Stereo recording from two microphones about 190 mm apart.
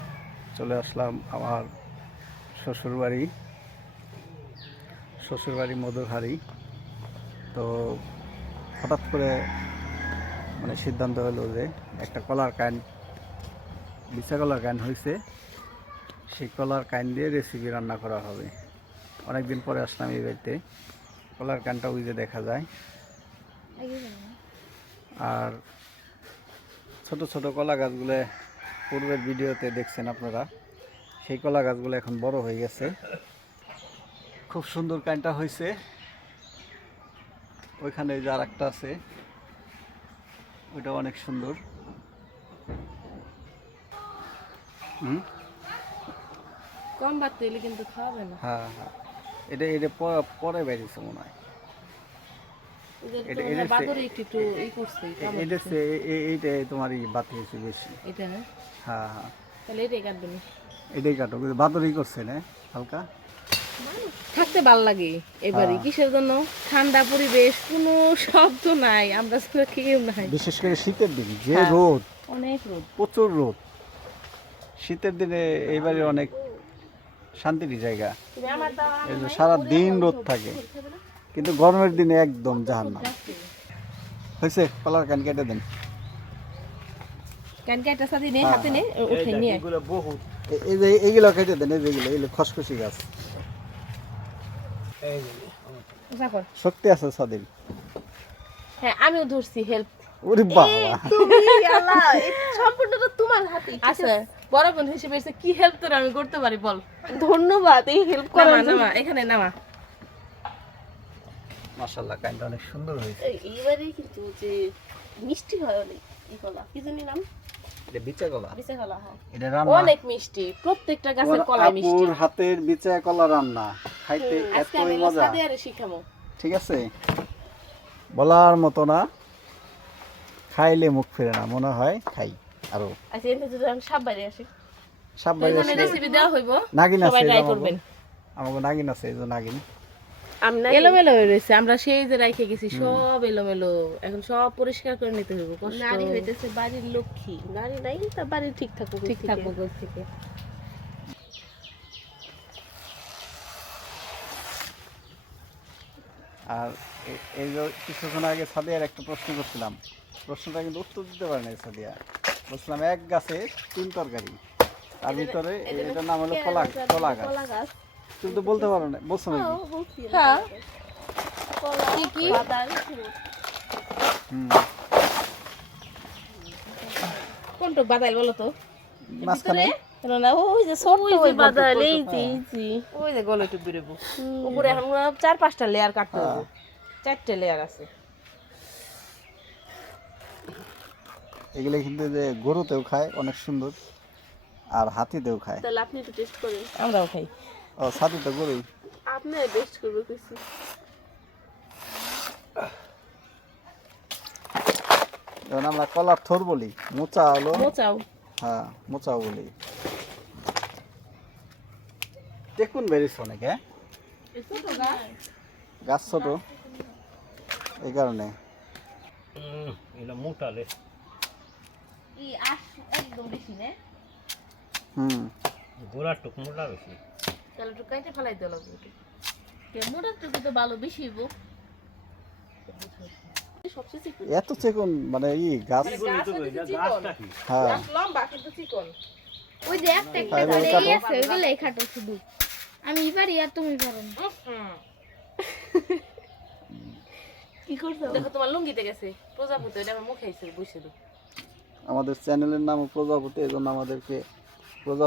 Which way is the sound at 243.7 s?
60° left (ahead or behind).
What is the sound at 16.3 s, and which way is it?
Speech, 10° right (ahead or behind).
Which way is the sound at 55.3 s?
10° right (ahead or behind).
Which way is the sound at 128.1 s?
20° right (ahead or behind).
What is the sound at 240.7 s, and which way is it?
A child's voice, 50° right (ahead or behind).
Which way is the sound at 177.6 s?
45° left (ahead or behind).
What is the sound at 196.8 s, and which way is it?
Speech, 30° left (ahead or behind).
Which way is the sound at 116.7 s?
35° right (ahead or behind).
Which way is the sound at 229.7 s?
60° left (ahead or behind).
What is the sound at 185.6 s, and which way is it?
A woman's voice, 15° left (ahead or behind).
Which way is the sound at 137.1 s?
30° right (ahead or behind).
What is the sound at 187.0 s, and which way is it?
Speech, 30° left (ahead or behind).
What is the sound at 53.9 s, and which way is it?
Speech, 45° right (ahead or behind).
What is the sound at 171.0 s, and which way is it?
Horse, 5° left (ahead or behind).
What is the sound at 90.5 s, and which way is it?
Speech, 15° right (ahead or behind).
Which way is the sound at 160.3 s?
5° right (ahead or behind).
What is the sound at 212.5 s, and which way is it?
Speech, 5° right (ahead or behind).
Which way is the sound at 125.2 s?
35° right (ahead or behind).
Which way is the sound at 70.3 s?
20° right (ahead or behind).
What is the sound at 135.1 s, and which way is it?
Speech, 20° right (ahead or behind).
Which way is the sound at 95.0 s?
15° left (ahead or behind).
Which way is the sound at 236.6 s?
5° left (ahead or behind).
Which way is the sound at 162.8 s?
5° right (ahead or behind).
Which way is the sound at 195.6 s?
20° left (ahead or behind).